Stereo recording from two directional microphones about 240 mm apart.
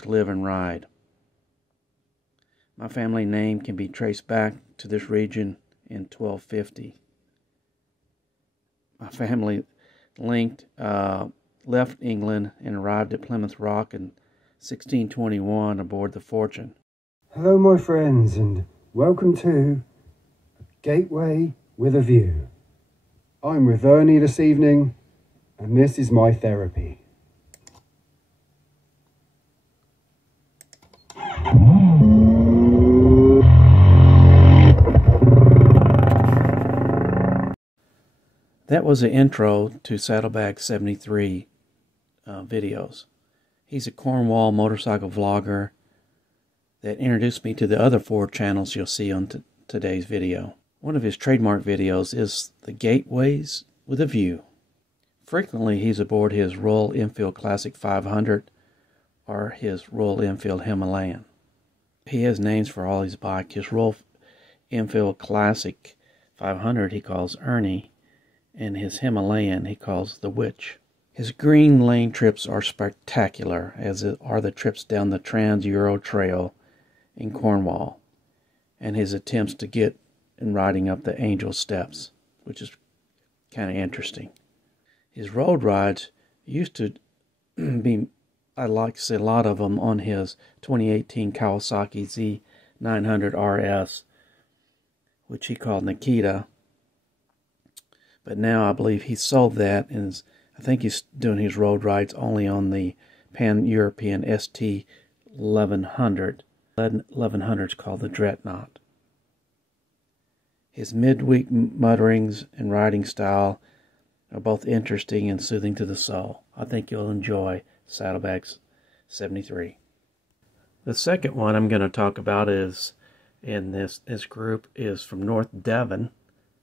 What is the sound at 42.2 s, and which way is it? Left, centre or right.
Speech, centre.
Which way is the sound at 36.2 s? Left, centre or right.
Centre.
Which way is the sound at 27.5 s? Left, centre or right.
Right.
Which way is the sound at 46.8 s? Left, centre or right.
Centre.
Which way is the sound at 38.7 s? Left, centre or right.
Centre.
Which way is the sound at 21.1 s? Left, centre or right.
Centre.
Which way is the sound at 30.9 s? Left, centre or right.
Centre.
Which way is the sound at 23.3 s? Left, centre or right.
Centre.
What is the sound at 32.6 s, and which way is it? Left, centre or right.
Music, centre.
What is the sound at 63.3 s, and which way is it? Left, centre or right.
Speech, centre.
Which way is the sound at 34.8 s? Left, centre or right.
Centre.